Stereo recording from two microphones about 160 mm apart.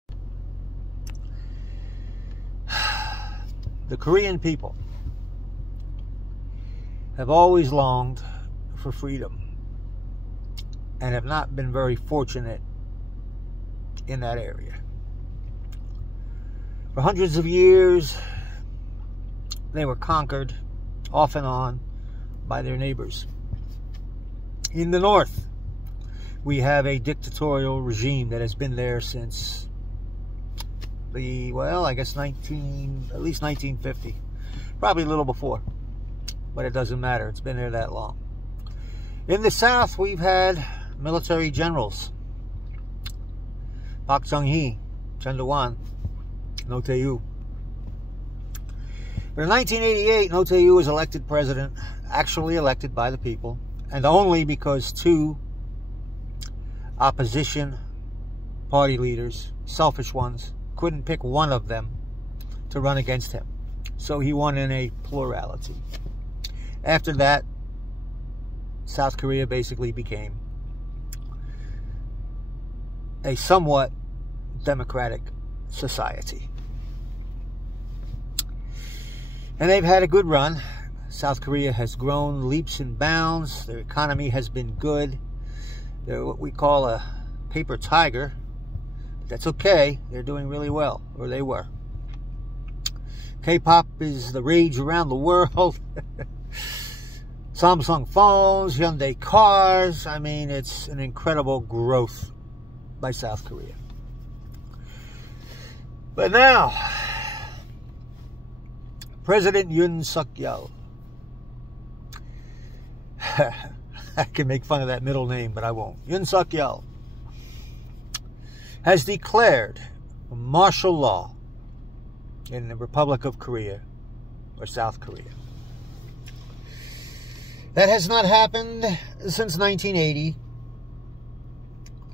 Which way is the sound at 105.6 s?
20° right (ahead or behind).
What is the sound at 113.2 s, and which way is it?
A man's voice, 15° right (ahead or behind).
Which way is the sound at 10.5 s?
15° right (ahead or behind).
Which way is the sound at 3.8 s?
15° right (ahead or behind).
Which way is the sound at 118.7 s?
15° right (ahead or behind).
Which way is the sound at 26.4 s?
15° right (ahead or behind).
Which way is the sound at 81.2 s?
20° right (ahead or behind).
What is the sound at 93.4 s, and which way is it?
Speech, 15° right (ahead or behind).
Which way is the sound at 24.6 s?
10° right (ahead or behind).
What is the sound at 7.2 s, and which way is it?
Speech, 15° right (ahead or behind).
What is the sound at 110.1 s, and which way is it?
Speech, 20° right (ahead or behind).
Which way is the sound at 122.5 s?
20° right (ahead or behind).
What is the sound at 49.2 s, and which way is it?
Speech, 15° right (ahead or behind).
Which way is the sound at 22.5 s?
15° right (ahead or behind).